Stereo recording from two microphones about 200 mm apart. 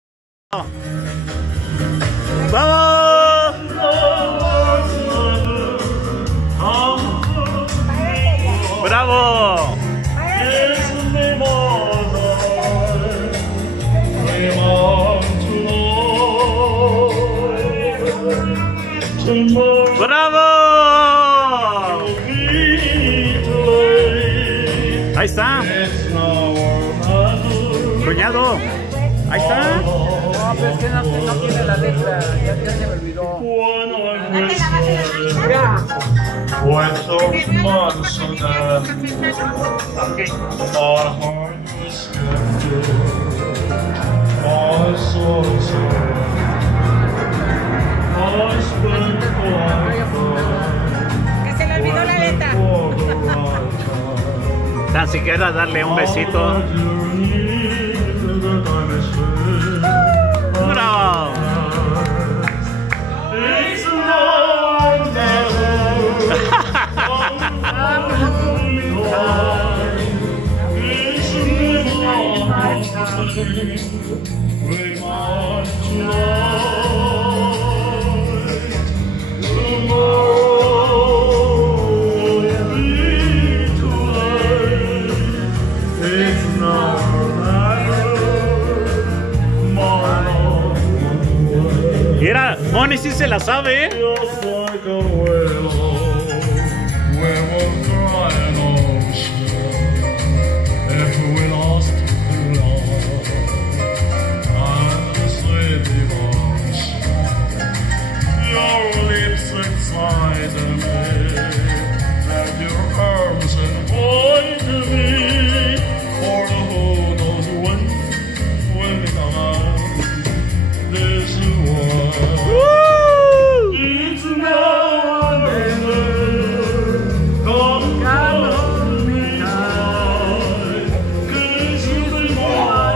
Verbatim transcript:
Bravo! Bravo! Ahí está. Cuñado. Ahí está. No, pero es que no, no tiene la letra. Ya, ya se me olvidó. Que se le olvidó la letra. Tan siquiera darle un besito. ¡Bravo! Mira, Moni sí se la sabe, ¿eh?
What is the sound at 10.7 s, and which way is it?
Music, 20° left (ahead or behind).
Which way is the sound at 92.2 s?
Centre (ahead or behind).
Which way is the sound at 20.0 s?
Centre (ahead or behind).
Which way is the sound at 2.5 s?
15° left (ahead or behind).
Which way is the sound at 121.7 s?
45° left (ahead or behind).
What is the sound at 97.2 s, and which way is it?
Music, 55° left (ahead or behind).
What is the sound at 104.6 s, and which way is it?
Music, 45° left (ahead or behind).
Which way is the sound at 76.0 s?
20° left (ahead or behind).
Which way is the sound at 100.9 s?
45° left (ahead or behind).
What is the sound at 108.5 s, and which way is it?
Music, 45° left (ahead or behind).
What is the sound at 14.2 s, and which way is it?
Music, 35° left (ahead or behind).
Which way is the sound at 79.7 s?
20° left (ahead or behind).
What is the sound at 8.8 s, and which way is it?
Music, centre (ahead or behind).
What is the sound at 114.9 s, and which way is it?
Music, 45° left (ahead or behind).